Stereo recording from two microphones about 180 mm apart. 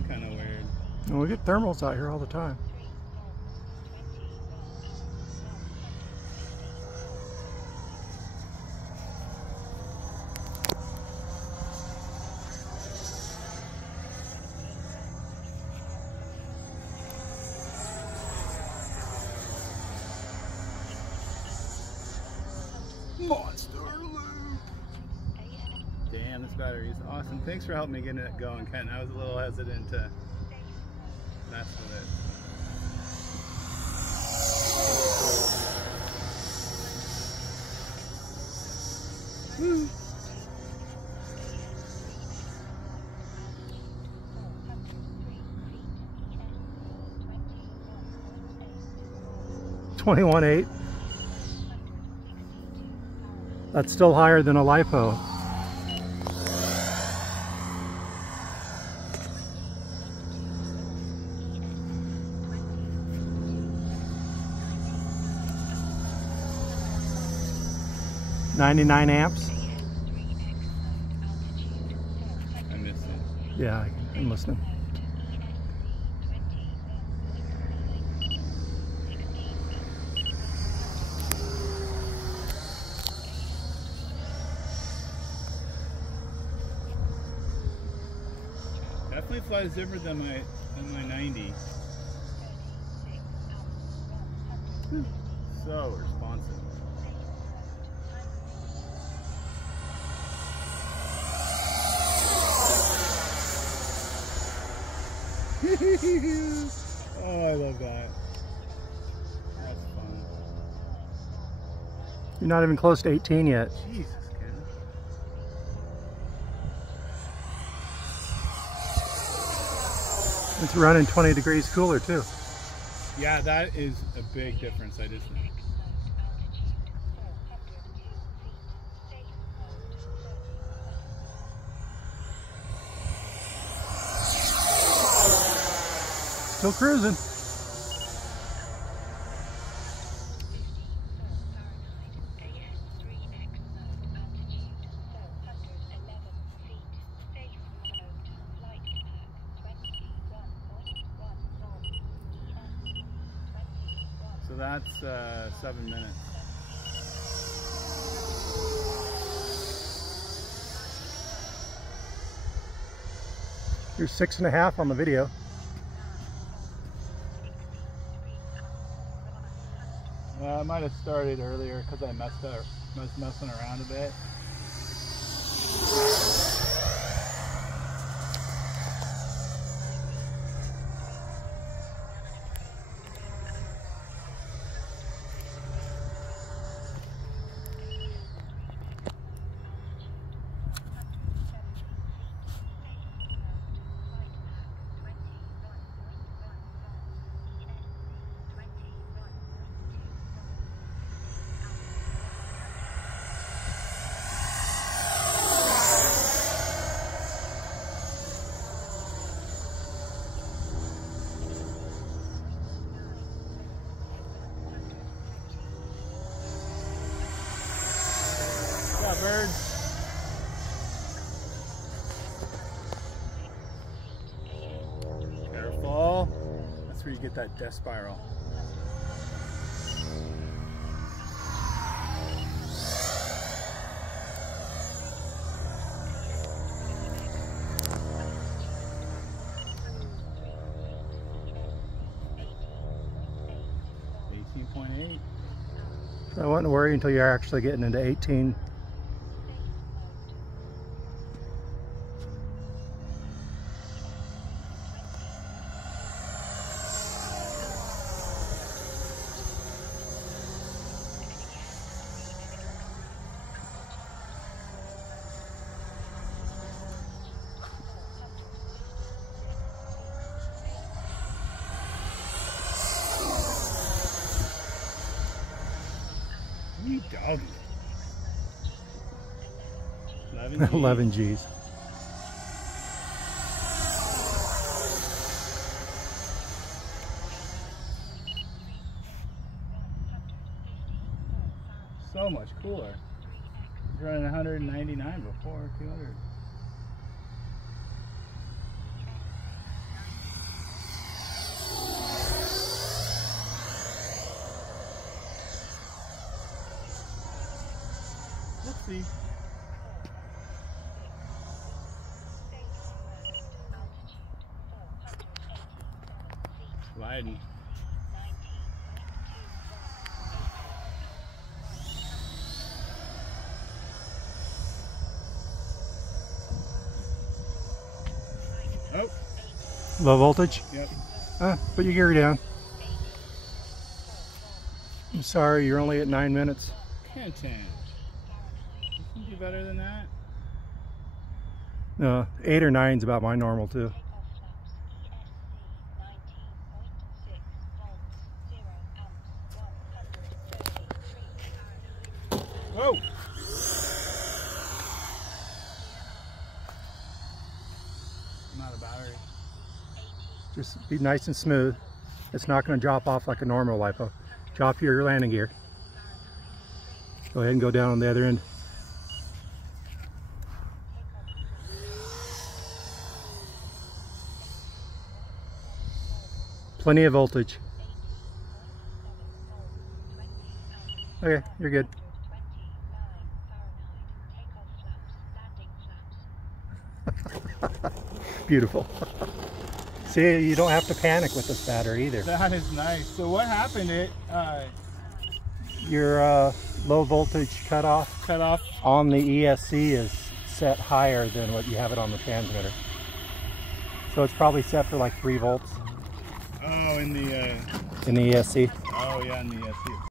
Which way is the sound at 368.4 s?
15° left (ahead or behind).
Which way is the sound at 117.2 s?
5° right (ahead or behind).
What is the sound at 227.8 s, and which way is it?
Vehicle, 15° left (ahead or behind).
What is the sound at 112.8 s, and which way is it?
Speech, centre (ahead or behind).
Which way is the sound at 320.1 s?
15° right (ahead or behind).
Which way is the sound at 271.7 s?
10° right (ahead or behind).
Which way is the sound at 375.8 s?
20° right (ahead or behind).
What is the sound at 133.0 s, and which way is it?
Vehicle, 10° right (ahead or behind).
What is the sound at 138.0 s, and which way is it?
Vehicle, centre (ahead or behind).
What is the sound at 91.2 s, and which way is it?
Vehicle, 5° left (ahead or behind).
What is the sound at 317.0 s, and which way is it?
Vehicle, 35° left (ahead or behind).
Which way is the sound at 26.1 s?
25° left (ahead or behind).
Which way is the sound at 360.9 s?
Centre (ahead or behind).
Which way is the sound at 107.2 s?
60° left (ahead or behind).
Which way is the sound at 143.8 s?
65° left (ahead or behind).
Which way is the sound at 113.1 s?
15° right (ahead or behind).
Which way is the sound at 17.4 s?
10° left (ahead or behind).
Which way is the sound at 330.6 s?
15° left (ahead or behind).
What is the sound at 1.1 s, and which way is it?
Speech, 5° left (ahead or behind).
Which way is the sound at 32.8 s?
5° right (ahead or behind).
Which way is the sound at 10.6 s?
15° left (ahead or behind).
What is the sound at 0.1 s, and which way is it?
Vehicle, 50° left (ahead or behind).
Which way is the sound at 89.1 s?
75° left (ahead or behind).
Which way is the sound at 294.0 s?
20° left (ahead or behind).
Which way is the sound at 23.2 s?
35° left (ahead or behind).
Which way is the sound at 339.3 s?
35° left (ahead or behind).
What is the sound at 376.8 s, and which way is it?
Speech, 15° right (ahead or behind).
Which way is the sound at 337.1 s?
35° left (ahead or behind).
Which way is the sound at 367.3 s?
10° right (ahead or behind).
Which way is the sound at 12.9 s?
Centre (ahead or behind).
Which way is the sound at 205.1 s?
25° left (ahead or behind).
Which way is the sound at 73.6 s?
10° left (ahead or behind).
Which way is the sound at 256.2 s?
10° right (ahead or behind).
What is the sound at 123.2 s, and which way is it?
Speech, 65° left (ahead or behind).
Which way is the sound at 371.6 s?
10° left (ahead or behind).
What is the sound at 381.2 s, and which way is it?
Speech, 5° right (ahead or behind).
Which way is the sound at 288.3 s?
Centre (ahead or behind).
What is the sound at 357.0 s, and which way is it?
Vehicle, centre (ahead or behind).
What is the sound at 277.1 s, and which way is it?
Speech, 65° left (ahead or behind).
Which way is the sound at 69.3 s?
60° left (ahead or behind).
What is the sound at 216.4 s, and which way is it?
Vehicle, 5° right (ahead or behind).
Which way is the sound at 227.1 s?
20° left (ahead or behind).